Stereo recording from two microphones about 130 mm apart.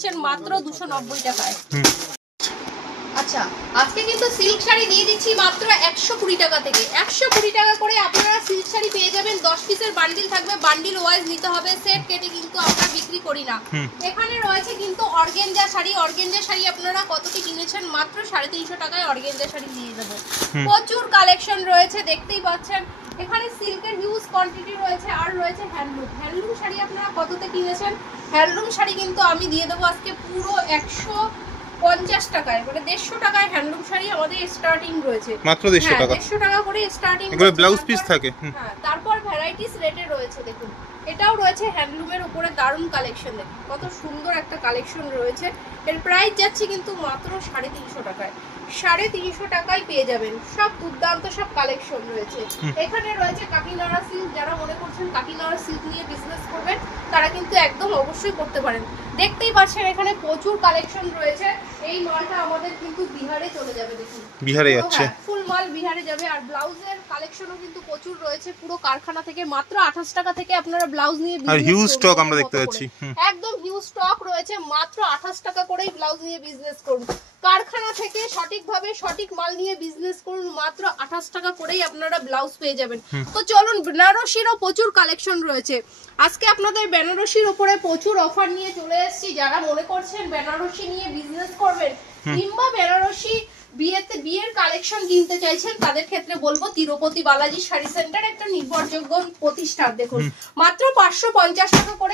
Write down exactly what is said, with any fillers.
মাত্র দুশো নব্বই টাকায়। আচ্ছা আজকে কিন্তু সিল্ক শাড়ি দিয়ে দিচ্ছি মাত্র একশো কুড়ি টাকা থেকে। একশো কুড়ি টাকা করে আপনারা সিল্ক শাড়ি পেয়ে যাবেন। দশ পিসের বান্ডিল থাকবে, বান্ডিল ওয়াইজ নিতে হবে, সেট কেটে কিন্তু আমরা বিক্রি করি না। এখানে রয়েছে কিন্তু অর্গানজা শাড়ি। অর্গানজা শাড়ি আপনারা কতটি কিনেছেন? মাত্র সাড়ে তিনশো টাকায় অর্গানজা শাড়ি দিয়ে দেবো। প্রচুর কালেকশন রয়েছে, দেখতেই পাচ্ছেন। এখানে সিল্কের হিউজ কোয়ান্টিটি রয়েছে, আর রয়েছে হ্যান্ডলুম। হ্যান্ডলুম শাড়ি আপনারা কততে কিনেছেন? হ্যান্ডলুম শাড়ি কিন্তু আমি দিয়ে দেবো আজকে পুরো একশো পঞ্চাশ টাকায়, মানে দেড়শো টাকায় হ্যান্ডলুম শাড়ি আমাদের স্টার্টিং রয়েছে, মাত্র দেড়শো টাকা। দেড়শো টাকা করে স্টার্টিং, এগুলো ব্লাউজ পিস থাকে। হ্যাঁ, তারপর ভ্যারাইটিস রেটে রয়েছে। দেখুন এটাও রয়েছে হ্যান্ডলুমের উপরে দারুণ কালেকশন। দেখুন কত সুন্দর একটা কালেকশন রয়েছে। এর প্রাইস যাচ্ছে কিন্তু মাত্র সাড়ে তিনশো টাকায়। সাড়ে তিনশো টাকায় পেয়ে যাবেন। সব দুর্দান্ত সব কালেকশন রয়েছে। এখানে রয়েছে কাকিনাড়া সিল্ক। যারা মনে করছেন কাকিনাড়া সিল্ক নিয়ে বিজনেস করবেন তারা কিন্তু একদম অবশ্যই করতে পারেন। দেখতেই পাচ্ছেন এখানে প্রচুর কালেকশন রয়েছে। এই মালটা আমাদের কিন্তু বিহারে চলে যাবে। দেখুন বিহারে যাচ্ছে, ফুল মাল বিহারে যাবে। আর ব্লাউজের কালেকশনও কিন্তু প্রচুর রয়েছে পুরো কারখানা থেকে। মাত্র আঠাশ টাকা থেকে আপনারা ব্লাউজ নিয়ে বিজনেস, আর হিউজ স্টক আমরা দেখতে পাচ্ছি। একদম হিউজ স্টক রয়েছে। মাত্র আঠাশ টাকা করেই ব্লাউজ নিয়ে বিজনেস করুন। কারখানা থেকে সঠিকভাবে সঠিক মাল নিয়ে বিজনেস করুন। মাত্র আঠাশ টাকা করেই আপনারা ব্লাউজ পেয়ে যাবেন। তো চলুন, বেনারসিরও প্রচুর কালেকশন রয়েছে। আজকে আপনাদের বেনারসির উপরে প্রচুর অফার নিয়ে চলে এসেছি। যারা মনে করছেন বেনারসি নিয়ে বিজনেস করবেন কিংবা বেনারসি বিয়েতে বিয়ের কালেকশন কিনতে চাইছেন তাদের ক্ষেত্রে বলবো তিরুপতি বালাজি শাড়ি সেন্টার একটা নির্ভরযোগ্য প্রতিষ্ঠান। দেখুন মাত্র পাঁচশো পঞ্চাশ টাকা করে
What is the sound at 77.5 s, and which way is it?
A woman's voice, 5° left (ahead or behind).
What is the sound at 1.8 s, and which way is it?
Speech, 25° left (ahead or behind).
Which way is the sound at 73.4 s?
5° left (ahead or behind).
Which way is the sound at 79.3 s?
55° left (ahead or behind).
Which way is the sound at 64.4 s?
10° left (ahead or behind).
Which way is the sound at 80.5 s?
10° left (ahead or behind).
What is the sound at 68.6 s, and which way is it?
A woman's voice, centre (ahead or behind).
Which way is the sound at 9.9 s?
5° left (ahead or behind).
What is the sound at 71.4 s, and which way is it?
Speech, 30° left (ahead or behind).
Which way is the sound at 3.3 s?
Centre (ahead or behind).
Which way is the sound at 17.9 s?
15° left (ahead or behind).